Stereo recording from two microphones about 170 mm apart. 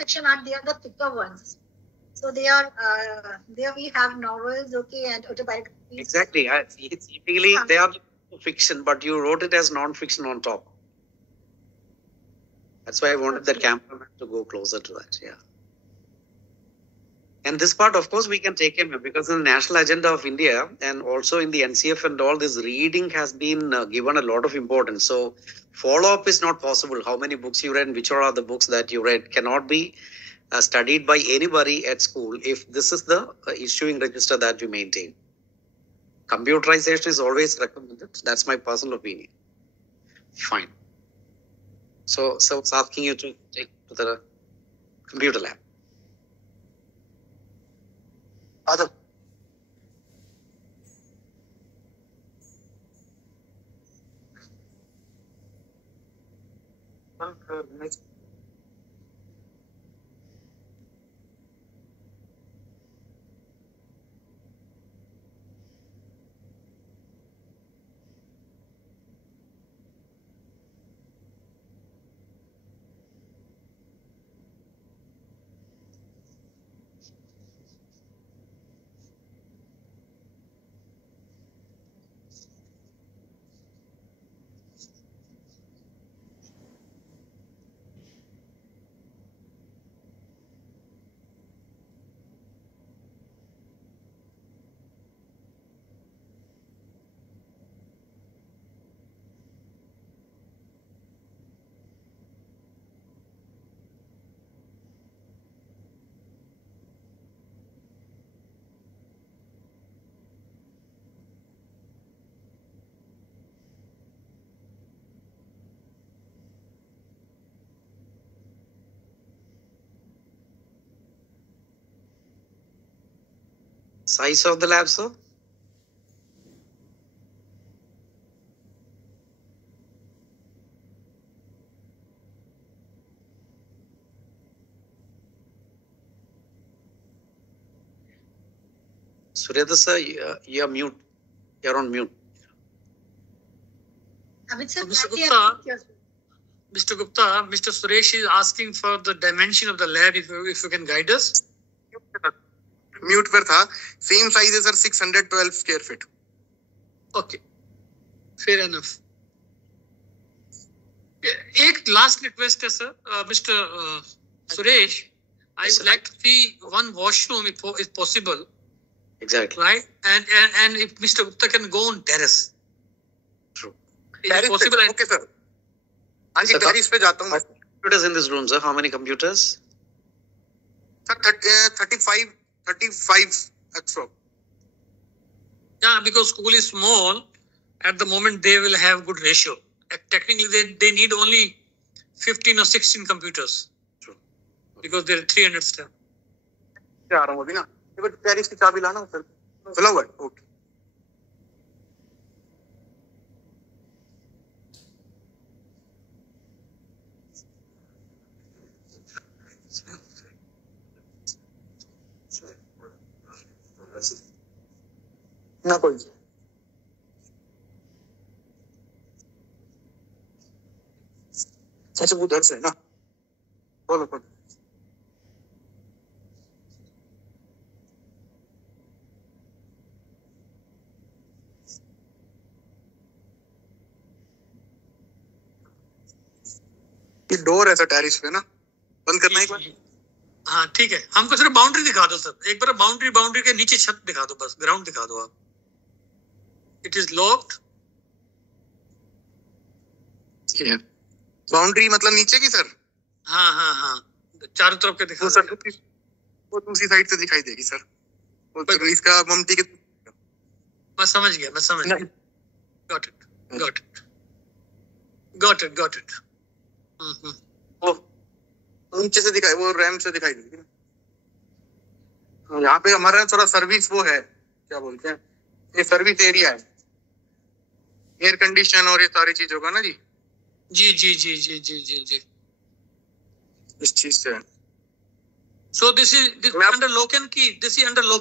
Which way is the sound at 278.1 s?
5° right (ahead or behind).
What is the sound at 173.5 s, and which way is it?
A woman's voice, 5° right (ahead or behind).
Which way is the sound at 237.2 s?
Centre (ahead or behind).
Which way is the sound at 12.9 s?
Centre (ahead or behind).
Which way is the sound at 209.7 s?
20° left (ahead or behind).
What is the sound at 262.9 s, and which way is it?
Quack, 5° right (ahead or behind).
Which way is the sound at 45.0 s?
5° right (ahead or behind).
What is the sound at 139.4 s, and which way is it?
A man's voice, 5° right (ahead or behind).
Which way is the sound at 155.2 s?
5° right (ahead or behind).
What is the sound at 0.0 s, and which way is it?
Speech, 5° right (ahead or behind).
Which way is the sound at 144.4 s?
5° right (ahead or behind).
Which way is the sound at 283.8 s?
5° right (ahead or behind).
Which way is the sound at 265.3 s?
5° right (ahead or behind).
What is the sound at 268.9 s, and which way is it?
A man's voice, 5° right (ahead or behind).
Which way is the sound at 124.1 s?
5° right (ahead or behind).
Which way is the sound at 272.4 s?
5° right (ahead or behind).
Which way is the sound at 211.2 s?
20° left (ahead or behind).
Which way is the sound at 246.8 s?
5° right (ahead or behind).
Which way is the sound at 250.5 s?
5° right (ahead or behind).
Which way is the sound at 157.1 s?
5° right (ahead or behind).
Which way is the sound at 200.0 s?
Centre (ahead or behind).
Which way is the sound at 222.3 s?
Centre (ahead or behind).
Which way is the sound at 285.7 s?
5° right (ahead or behind).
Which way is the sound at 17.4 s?
Centre (ahead or behind).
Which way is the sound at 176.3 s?
5° right (ahead or behind).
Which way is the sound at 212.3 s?
Centre (ahead or behind).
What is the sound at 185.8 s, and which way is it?
A man's voice, 5° right (ahead or behind).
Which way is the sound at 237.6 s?
Centre (ahead or behind).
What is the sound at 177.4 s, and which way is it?
A man's voice, 5° right (ahead or behind).